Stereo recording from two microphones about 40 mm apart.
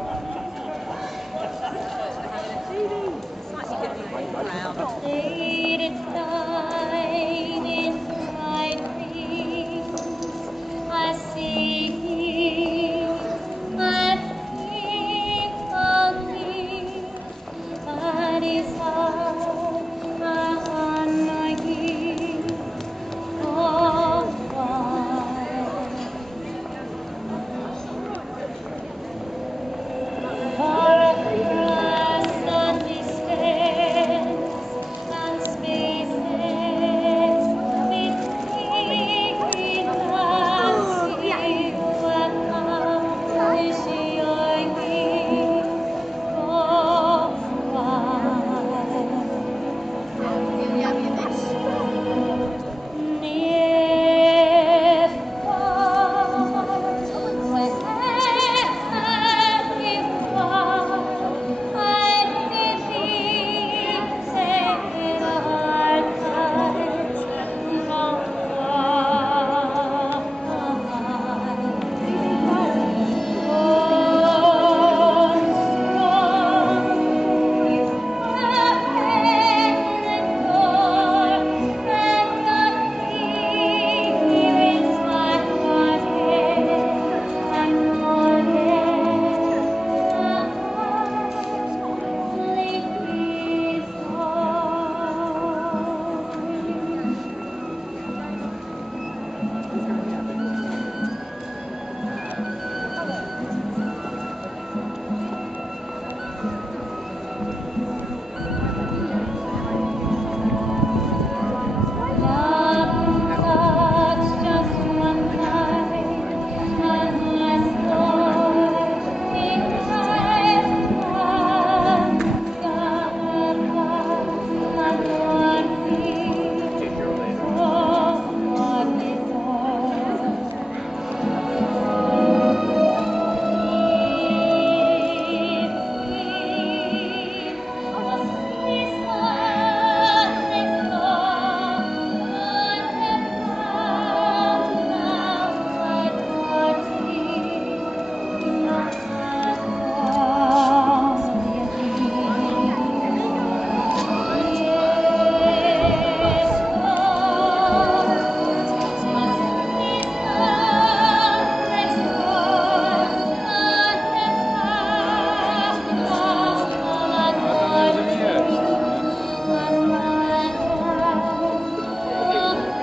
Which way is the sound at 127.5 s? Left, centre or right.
Centre.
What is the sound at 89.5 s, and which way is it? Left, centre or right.
Music, centre.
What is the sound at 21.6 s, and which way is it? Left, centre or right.
Music, centre.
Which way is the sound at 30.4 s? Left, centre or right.
Centre.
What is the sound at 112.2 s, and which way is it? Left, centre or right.
Music, centre.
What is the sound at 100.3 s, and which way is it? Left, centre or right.
Music, centre.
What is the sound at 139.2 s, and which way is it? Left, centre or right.
Music, centre.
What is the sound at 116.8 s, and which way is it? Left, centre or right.
Music, centre.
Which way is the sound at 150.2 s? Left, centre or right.
Centre.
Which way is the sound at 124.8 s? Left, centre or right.
Centre.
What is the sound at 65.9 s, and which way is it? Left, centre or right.
A capella, centre.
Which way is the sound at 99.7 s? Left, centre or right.
Centre.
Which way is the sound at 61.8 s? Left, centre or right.
Centre.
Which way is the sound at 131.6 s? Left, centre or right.
Centre.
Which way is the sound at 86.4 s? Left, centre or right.
Centre.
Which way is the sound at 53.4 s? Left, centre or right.
Centre.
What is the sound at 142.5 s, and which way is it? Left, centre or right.
Music, centre.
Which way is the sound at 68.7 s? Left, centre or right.
Left.